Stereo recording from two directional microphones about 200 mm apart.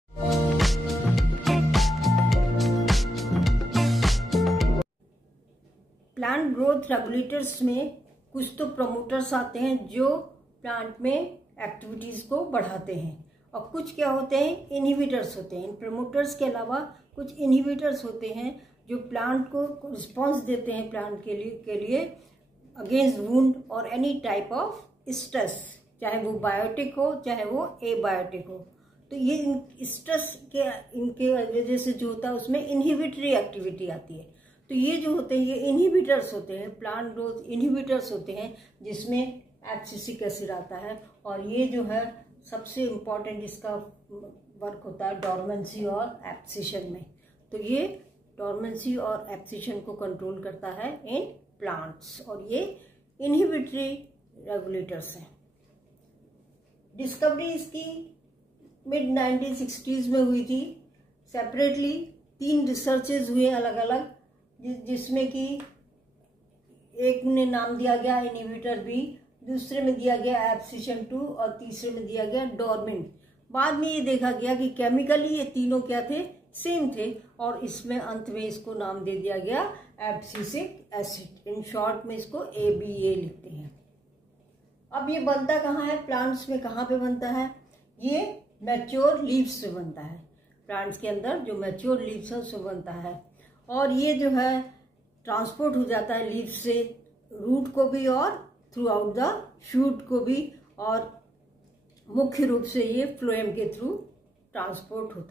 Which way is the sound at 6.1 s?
5° left (ahead or behind).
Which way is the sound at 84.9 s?
10° left (ahead or behind).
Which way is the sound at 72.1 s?
20° left (ahead or behind).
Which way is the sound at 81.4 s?
15° left (ahead or behind).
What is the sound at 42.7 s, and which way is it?
Speech, 10° left (ahead or behind).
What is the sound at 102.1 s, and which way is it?
A woman's voice, 15° left (ahead or behind).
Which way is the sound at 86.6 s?
20° left (ahead or behind).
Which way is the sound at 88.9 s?
15° left (ahead or behind).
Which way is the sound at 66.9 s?
10° left (ahead or behind).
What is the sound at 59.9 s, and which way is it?
A woman's voice, 15° left (ahead or behind).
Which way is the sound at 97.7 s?
15° left (ahead or behind).